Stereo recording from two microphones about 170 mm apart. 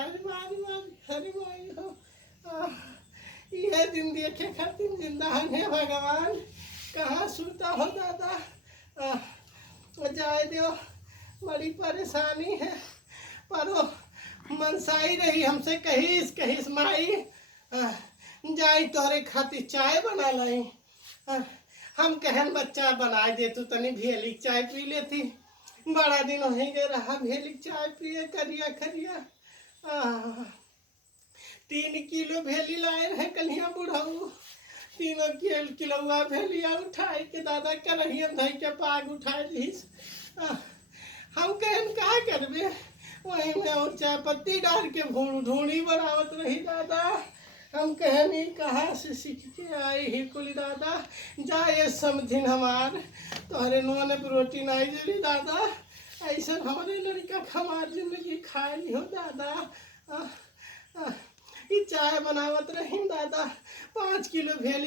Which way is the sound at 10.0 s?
15° right (ahead or behind).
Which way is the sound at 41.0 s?
20° right (ahead or behind).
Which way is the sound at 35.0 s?
20° right (ahead or behind).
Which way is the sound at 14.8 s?
20° right (ahead or behind).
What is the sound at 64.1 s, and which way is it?
A woman's voice, 20° right (ahead or behind).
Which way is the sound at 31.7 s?
20° right (ahead or behind).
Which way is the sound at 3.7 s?
20° right (ahead or behind).